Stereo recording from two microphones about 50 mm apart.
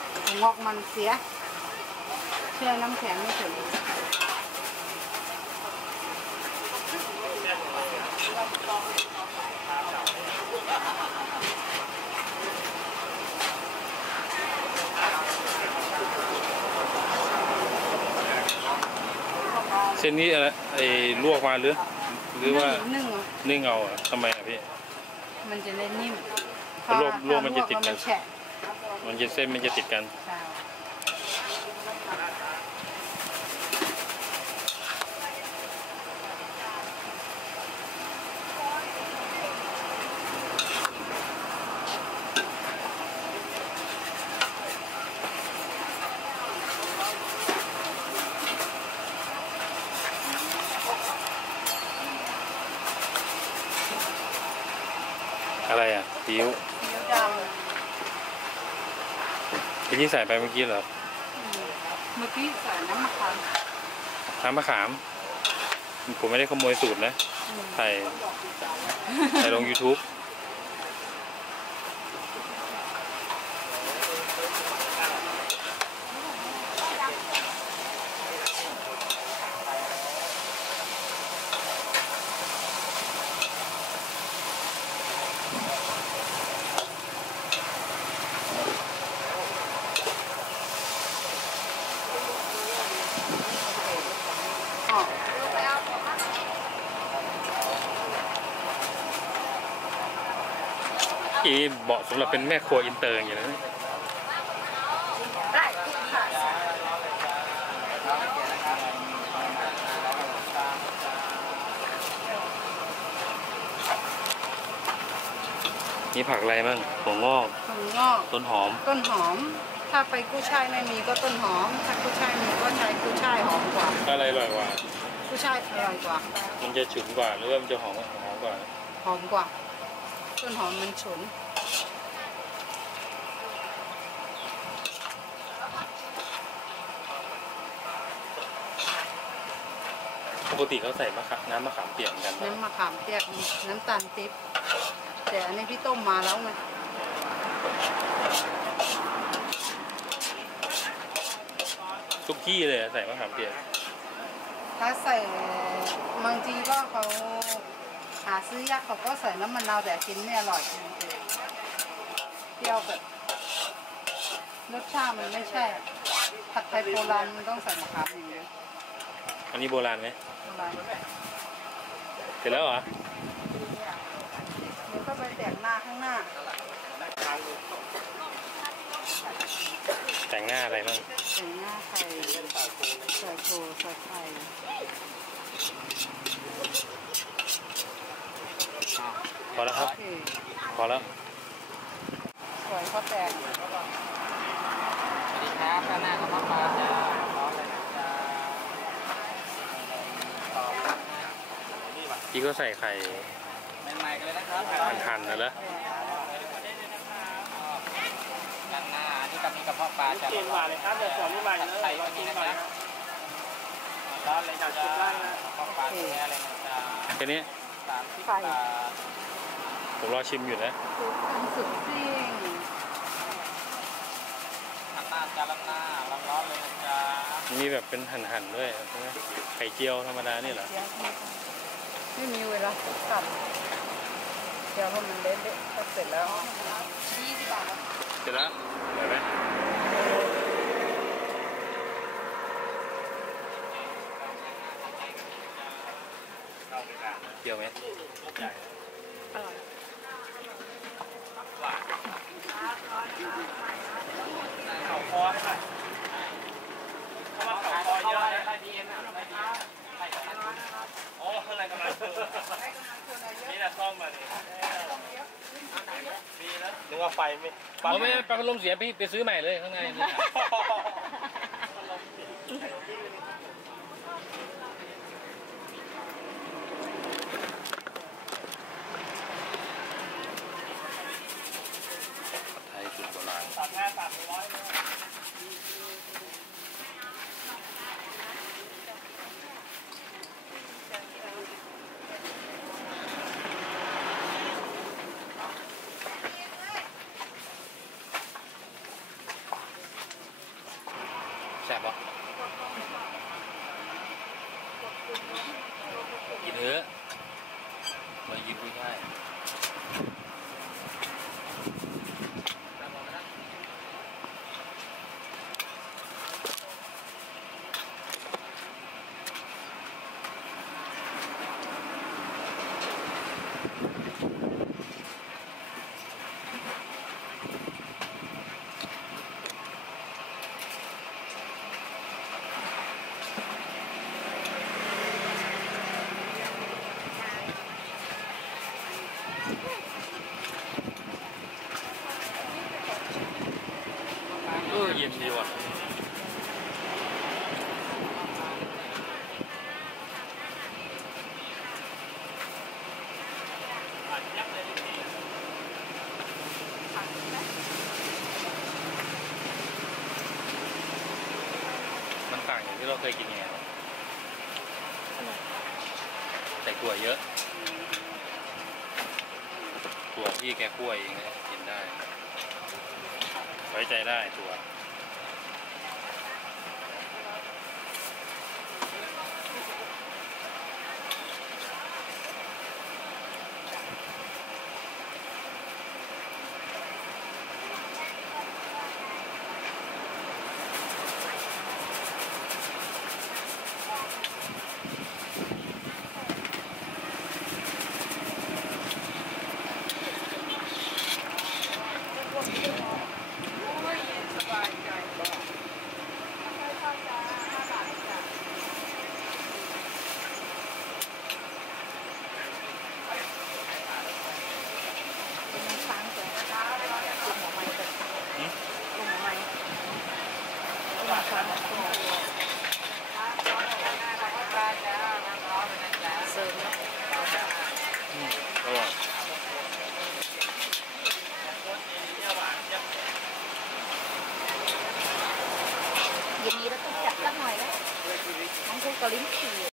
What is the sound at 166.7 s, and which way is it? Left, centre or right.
Speech, centre.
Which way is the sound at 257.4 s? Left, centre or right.
Right.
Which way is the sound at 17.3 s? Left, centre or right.
Right.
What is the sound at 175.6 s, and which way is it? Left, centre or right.
Stir, right.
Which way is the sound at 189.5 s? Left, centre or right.
Right.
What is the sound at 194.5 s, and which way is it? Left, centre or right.
Vehicle, right.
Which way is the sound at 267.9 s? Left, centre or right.
Right.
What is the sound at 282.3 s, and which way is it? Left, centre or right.
Bird, right.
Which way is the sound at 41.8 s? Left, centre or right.
Centre.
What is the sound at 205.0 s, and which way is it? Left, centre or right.
Speech, centre.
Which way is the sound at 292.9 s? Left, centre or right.
Right.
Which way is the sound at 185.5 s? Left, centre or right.
Centre.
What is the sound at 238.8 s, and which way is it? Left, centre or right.
Vehicle, right.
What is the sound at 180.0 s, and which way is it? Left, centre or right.
Stir, centre.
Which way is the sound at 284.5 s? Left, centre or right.
Right.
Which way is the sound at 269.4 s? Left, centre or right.
Right.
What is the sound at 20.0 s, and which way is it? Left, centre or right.
Speech, centre.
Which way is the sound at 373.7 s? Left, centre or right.
Centre.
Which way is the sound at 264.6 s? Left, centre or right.
Right.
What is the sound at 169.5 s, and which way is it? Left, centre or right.
Speech, centre.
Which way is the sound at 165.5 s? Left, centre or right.
Centre.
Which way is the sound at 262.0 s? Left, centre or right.
Right.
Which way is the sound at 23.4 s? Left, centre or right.
Centre.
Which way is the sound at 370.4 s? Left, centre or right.
Centre.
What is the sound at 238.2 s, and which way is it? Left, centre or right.
Speech, centre.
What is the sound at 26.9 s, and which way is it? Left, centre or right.
Speech, centre.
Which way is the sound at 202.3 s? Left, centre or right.
Centre.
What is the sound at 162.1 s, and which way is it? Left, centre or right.
Stir, centre.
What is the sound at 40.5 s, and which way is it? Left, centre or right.
Dishes, centre.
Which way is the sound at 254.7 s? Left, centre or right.
Right.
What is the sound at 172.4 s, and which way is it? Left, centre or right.
Speech, centre.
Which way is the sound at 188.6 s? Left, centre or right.
Centre.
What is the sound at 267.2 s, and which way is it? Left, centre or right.
Speech, right.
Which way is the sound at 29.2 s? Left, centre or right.
Centre.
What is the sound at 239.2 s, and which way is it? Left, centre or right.
Vehicle, right.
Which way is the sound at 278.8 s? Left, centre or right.
Right.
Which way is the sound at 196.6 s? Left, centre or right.
Right.